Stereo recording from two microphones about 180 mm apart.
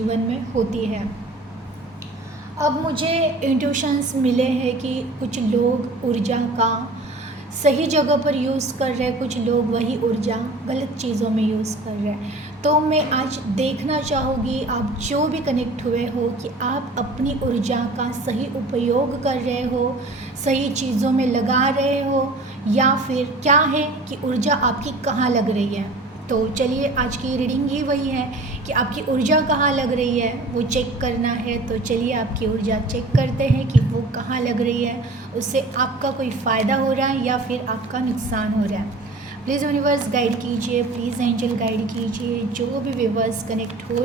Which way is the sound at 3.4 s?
45° right (ahead or behind).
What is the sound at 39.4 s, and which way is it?
A woman's voice, 45° right (ahead or behind).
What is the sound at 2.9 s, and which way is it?
A woman's voice, 30° right (ahead or behind).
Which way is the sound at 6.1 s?
40° right (ahead or behind).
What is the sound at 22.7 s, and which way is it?
A woman's voice, 40° right (ahead or behind).